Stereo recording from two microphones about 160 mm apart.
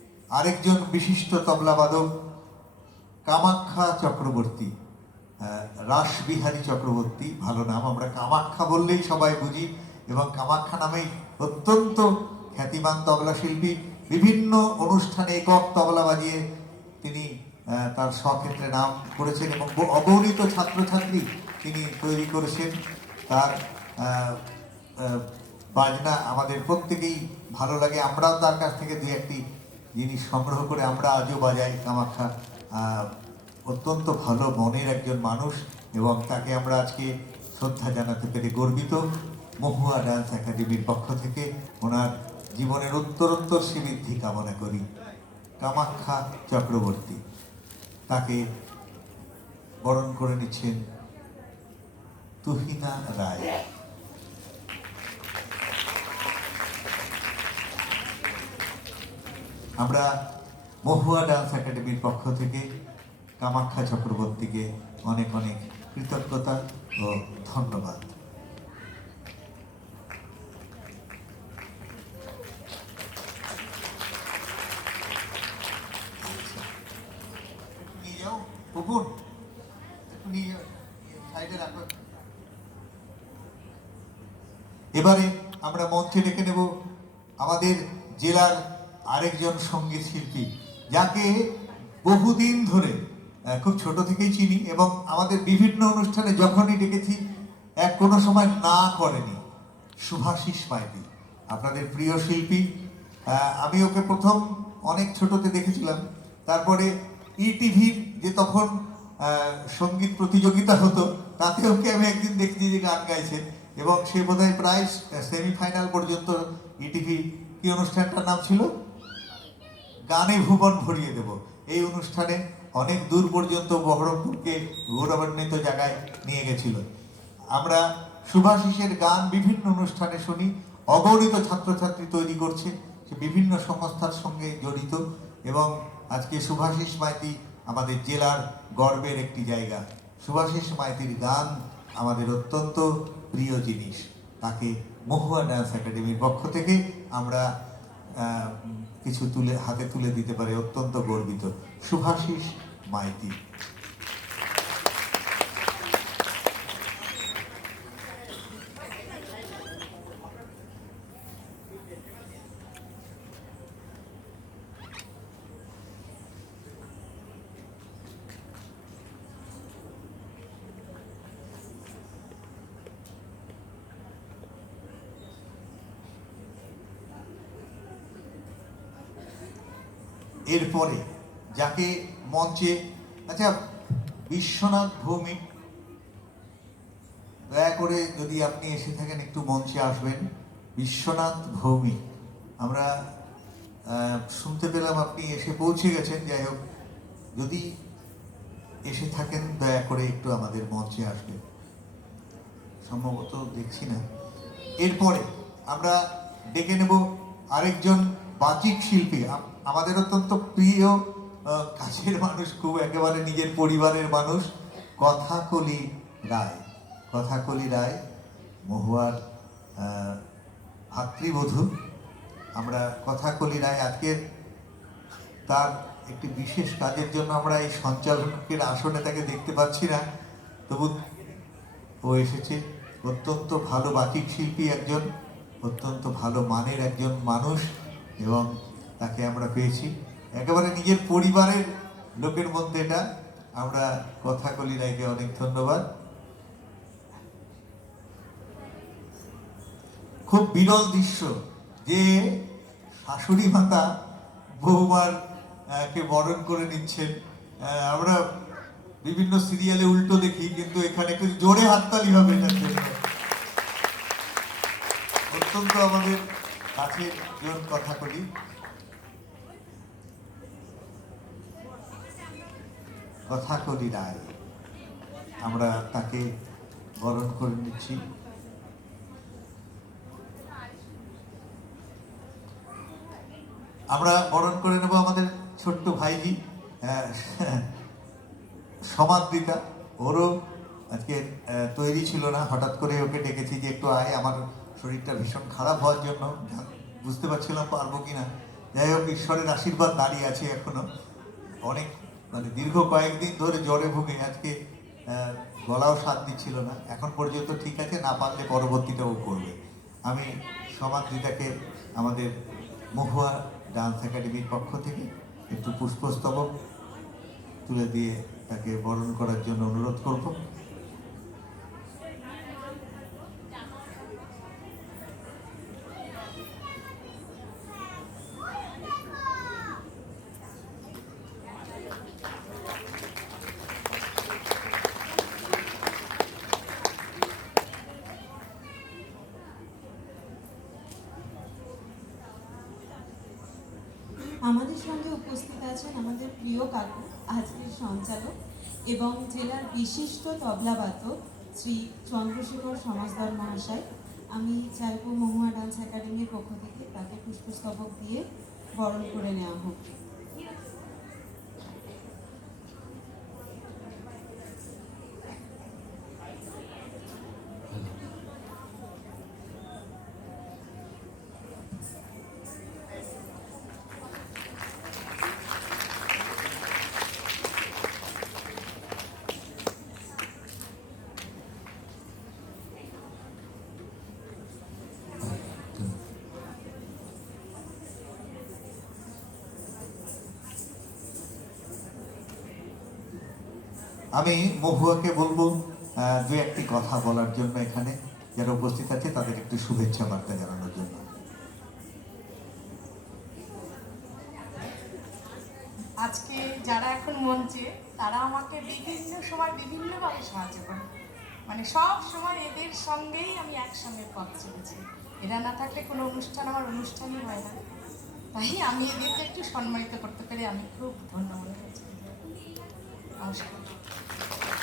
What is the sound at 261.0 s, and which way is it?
A man's voice, 20° left (ahead or behind).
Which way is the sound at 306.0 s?
20° right (ahead or behind).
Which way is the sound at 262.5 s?
15° left (ahead or behind).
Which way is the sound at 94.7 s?
20° left (ahead or behind).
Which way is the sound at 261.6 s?
20° right (ahead or behind).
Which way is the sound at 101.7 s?
20° right (ahead or behind).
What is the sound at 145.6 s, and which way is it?
A man's voice, 20° right (ahead or behind).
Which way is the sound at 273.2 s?
20° right (ahead or behind).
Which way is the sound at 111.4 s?
20° right (ahead or behind).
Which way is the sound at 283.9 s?
20° right (ahead or behind).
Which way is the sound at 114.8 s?
20° left (ahead or behind).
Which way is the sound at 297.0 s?
20° left (ahead or behind).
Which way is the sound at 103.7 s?
20° right (ahead or behind).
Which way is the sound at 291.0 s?
20° right (ahead or behind).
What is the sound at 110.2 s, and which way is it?
A man's voice, 20° left (ahead or behind).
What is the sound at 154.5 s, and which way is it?
Applause, 10° left (ahead or behind).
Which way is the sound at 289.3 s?
20° right (ahead or behind).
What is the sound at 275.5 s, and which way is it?
A man's voice, 20° left (ahead or behind).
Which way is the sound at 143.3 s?
20° right (ahead or behind).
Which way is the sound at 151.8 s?
20° right (ahead or behind).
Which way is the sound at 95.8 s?
20° right (ahead or behind).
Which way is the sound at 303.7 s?
20° left (ahead or behind).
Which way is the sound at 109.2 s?
20° right (ahead or behind).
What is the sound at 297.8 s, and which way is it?
A man's voice, 20° right (ahead or behind).